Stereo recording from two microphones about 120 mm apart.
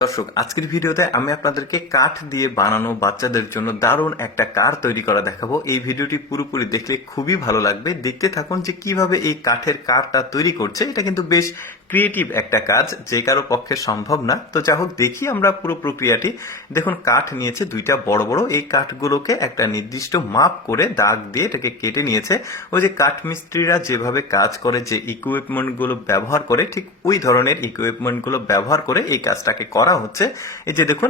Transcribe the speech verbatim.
দর্শক, আজকের ভিডিওতে আমি আপনাদেরকে কাঠ দিয়ে বানানো বাচ্চাদের জন্য দারুণ একটা কার তৈরি করা দেখাবো। এই ভিডিওটি পুরোপুরি দেখলে খুবই ভালো লাগবে। দেখতে থাকুন যে কিভাবে এই কাঠের কারটা তৈরি করছে। এটা কিন্তু বেশ ক্রিয়েটিভ একটা কাজ, যে কারো পক্ষে সম্ভব না। তো যাই হোক, দেখি আমরা পুরো প্রক্রিয়াটি। দেখুন, কাঠ নিয়েছে দুইটা বড় বড়। এই কাঠগুলোকে একটা নির্দিষ্ট মাপ করে দাগ দিয়ে এটাকে কেটে নিয়েছে। ওই যে কাঠ মিস্ত্রিরা যেভাবে কাজ করে, যে ইকুইপমেন্ট গুলো ব্যবহার করে, ঠিক ওই ধরনের ইকুইপমেন্ট গুলো ব্যবহার করে এই কাজটাকে করা হচ্ছে। এই যে দেখুন,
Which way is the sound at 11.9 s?
15° left (ahead or behind).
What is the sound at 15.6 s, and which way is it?
Speech, 20° left (ahead or behind).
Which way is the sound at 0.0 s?
30° left (ahead or behind).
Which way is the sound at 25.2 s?
15° left (ahead or behind).